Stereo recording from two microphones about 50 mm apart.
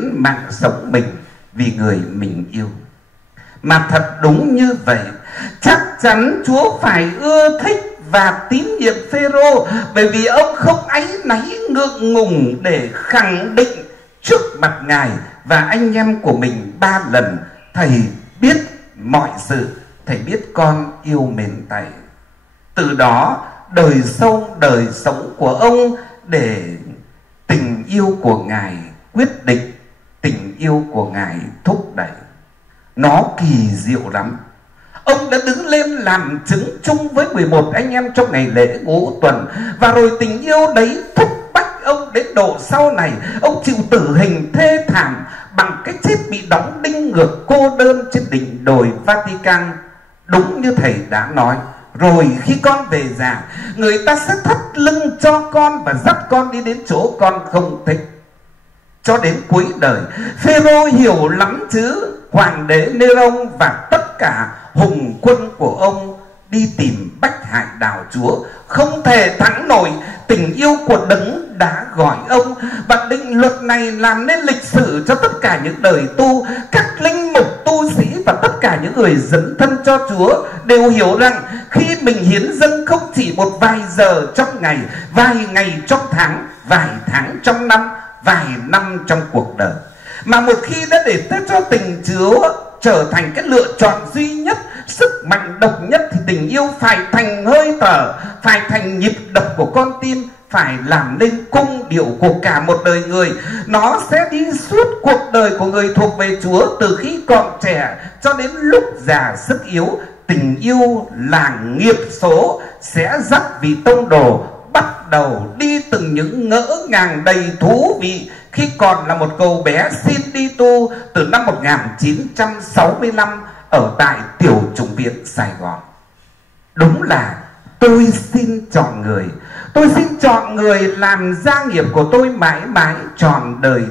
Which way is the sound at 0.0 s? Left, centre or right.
Left.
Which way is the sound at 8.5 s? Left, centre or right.
Left.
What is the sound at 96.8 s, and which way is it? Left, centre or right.
Music, left.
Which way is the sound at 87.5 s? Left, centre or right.
Centre.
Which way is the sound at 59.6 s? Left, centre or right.
Left.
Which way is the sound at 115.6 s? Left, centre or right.
Left.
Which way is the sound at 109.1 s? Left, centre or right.
Centre.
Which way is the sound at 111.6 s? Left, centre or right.
Left.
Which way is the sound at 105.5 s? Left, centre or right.
Left.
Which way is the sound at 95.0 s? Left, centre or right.
Centre.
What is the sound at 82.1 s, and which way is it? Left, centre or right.
A man's voice, left.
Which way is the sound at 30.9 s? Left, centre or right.
Left.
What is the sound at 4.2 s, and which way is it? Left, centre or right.
A man's voice, left.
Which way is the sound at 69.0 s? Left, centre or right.
Left.